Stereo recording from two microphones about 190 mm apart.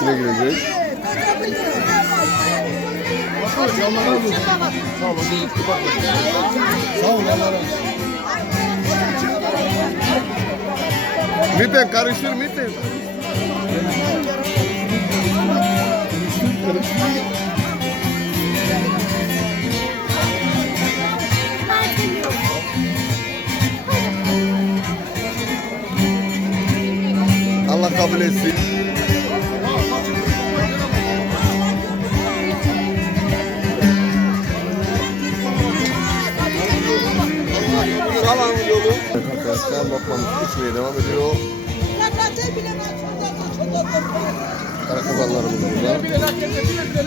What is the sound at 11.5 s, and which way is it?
Speech, 20° right (ahead or behind).